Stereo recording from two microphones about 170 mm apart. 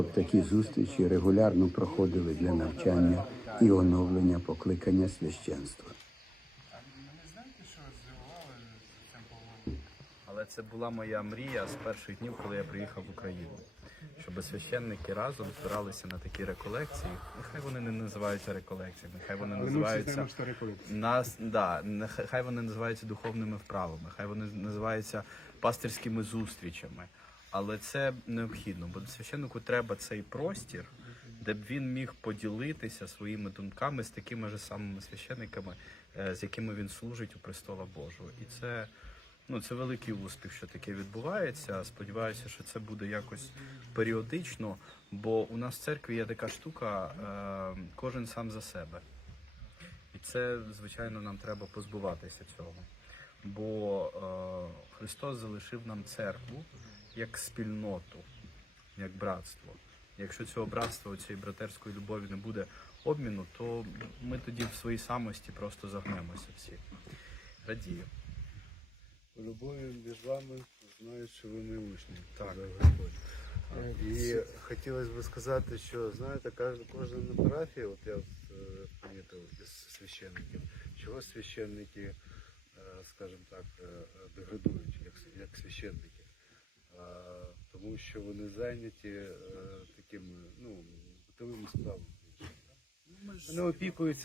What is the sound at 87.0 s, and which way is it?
Speech, 10° left (ahead or behind).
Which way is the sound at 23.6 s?
Centre (ahead or behind).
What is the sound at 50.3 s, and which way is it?
Speech, 10° right (ahead or behind).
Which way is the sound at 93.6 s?
Centre (ahead or behind).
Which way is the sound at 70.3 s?
15° left (ahead or behind).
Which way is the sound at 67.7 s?
5° right (ahead or behind).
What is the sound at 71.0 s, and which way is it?
Speech, centre (ahead or behind).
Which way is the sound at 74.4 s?
Centre (ahead or behind).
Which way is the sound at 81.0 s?
5° left (ahead or behind).